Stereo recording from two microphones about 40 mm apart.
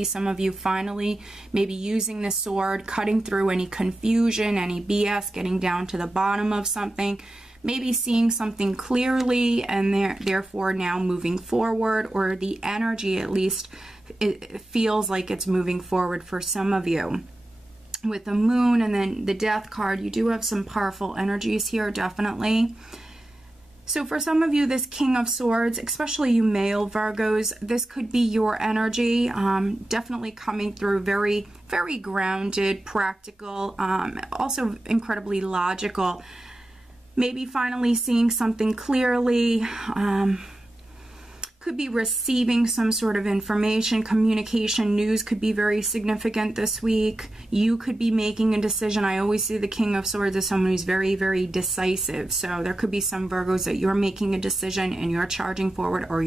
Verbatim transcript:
Some of you finally maybe using the sword, cutting through any confusion, any B S, getting down to the bottom of something, maybe seeing something clearly and there, therefore now moving forward, or the energy at least it feels like it's moving forward for some of you. With the moon and then the death card, you do have some powerful energies here, definitely. So for some of you, this King of Swords, especially you male Virgos, this could be your energy, um, definitely coming through very, very grounded, practical, um, also incredibly logical. Maybe finally seeing something clearly, um, could be receiving some sort of information, communication, news could be very significant this week. You could be making a decision. I always see the King of Swords as someone who's very, very decisive. So there could be some Virgos that you're making a decision and you're charging forward, or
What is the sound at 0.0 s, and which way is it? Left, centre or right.
Speech, centre.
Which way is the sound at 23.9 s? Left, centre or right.
Centre.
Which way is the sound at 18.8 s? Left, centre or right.
Centre.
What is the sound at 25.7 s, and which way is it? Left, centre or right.
Speech, centre.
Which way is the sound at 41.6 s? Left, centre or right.
Centre.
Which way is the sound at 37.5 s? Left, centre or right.
Centre.